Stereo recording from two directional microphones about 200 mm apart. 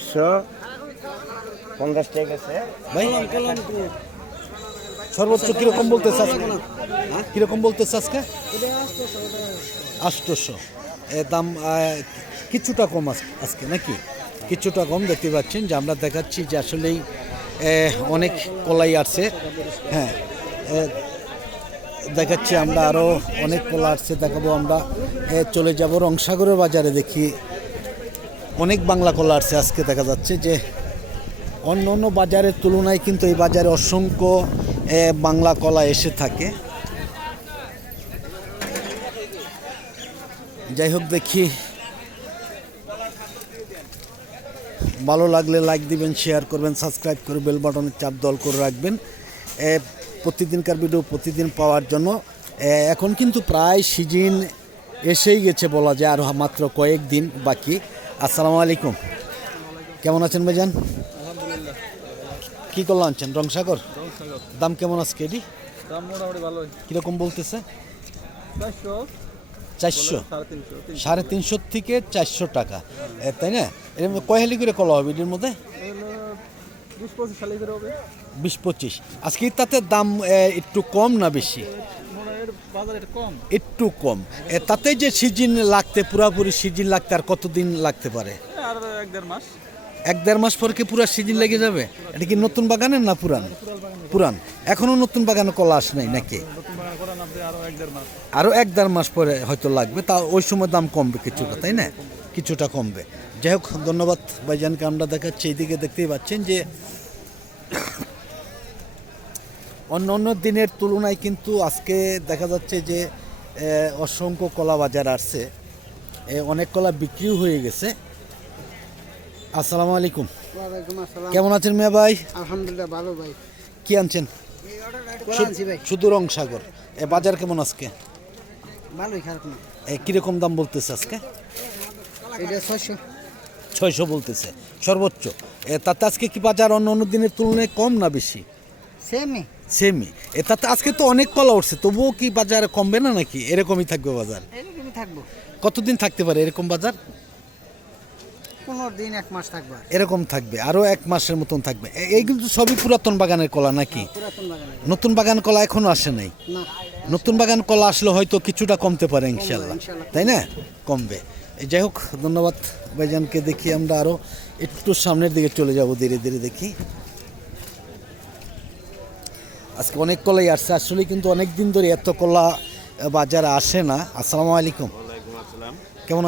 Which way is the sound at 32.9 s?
20° right (ahead or behind).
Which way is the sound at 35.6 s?
Centre (ahead or behind).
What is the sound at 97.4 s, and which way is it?
Speech, 40° right (ahead or behind).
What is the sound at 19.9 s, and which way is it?
Speech, 10° left (ahead or behind).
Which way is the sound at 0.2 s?
30° right (ahead or behind).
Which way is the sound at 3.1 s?
45° left (ahead or behind).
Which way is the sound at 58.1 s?
10° right (ahead or behind).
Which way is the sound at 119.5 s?
35° right (ahead or behind).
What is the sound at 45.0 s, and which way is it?
A man's voice, 20° right (ahead or behind).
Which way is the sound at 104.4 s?
10° right (ahead or behind).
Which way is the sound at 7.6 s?
5° left (ahead or behind).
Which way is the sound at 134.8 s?
10° left (ahead or behind).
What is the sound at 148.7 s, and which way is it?
Speech, 20° right (ahead or behind).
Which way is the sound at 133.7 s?
Centre (ahead or behind).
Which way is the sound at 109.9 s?
20° right (ahead or behind).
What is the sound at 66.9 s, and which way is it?
Speech, centre (ahead or behind).